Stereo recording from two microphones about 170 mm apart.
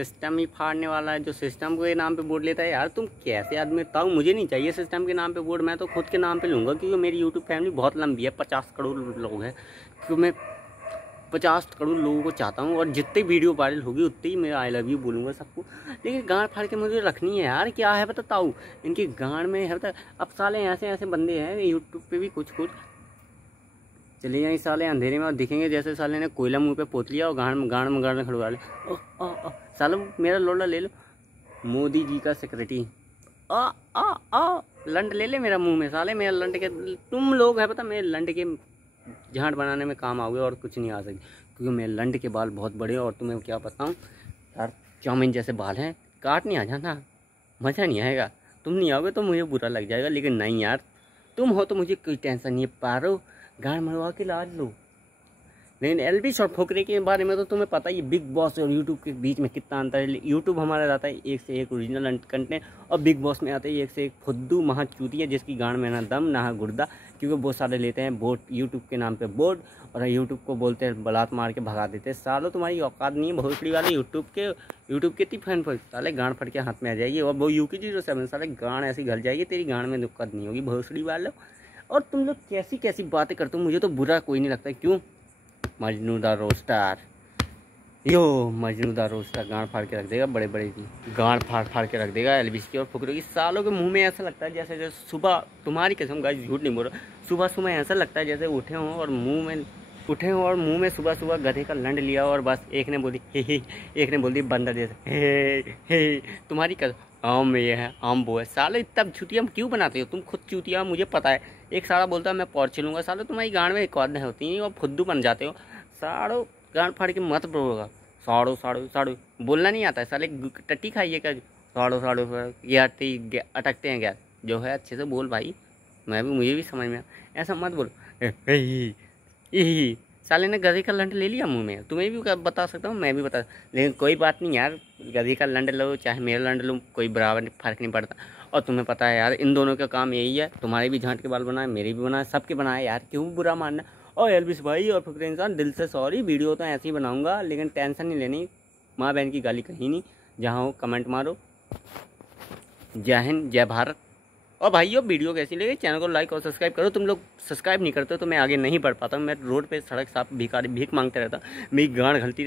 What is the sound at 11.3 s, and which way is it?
Speech, 5° right (ahead or behind).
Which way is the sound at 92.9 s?
10° right (ahead or behind).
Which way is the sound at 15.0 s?
15° right (ahead or behind).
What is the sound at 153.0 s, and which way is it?
Speech, 10° right (ahead or behind).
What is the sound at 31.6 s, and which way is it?
Speech, 20° right (ahead or behind).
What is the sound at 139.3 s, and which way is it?
Speech, 10° right (ahead or behind).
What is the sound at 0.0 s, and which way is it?
Speech, 5° right (ahead or behind).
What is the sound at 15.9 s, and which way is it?
Speech, 5° right (ahead or behind).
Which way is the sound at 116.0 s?
15° right (ahead or behind).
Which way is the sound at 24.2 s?
15° right (ahead or behind).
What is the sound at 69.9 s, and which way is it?
Speech, 15° right (ahead or behind).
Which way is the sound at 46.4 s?
10° right (ahead or behind).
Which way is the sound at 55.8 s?
10° right (ahead or behind).